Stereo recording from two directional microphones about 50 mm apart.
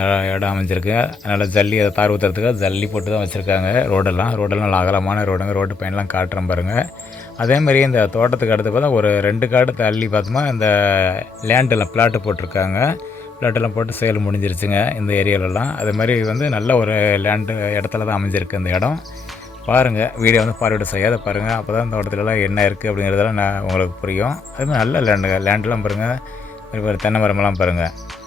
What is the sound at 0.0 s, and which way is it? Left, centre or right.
Speech, left.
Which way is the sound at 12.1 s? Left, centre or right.
Left.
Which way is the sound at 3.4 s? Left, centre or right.
Left.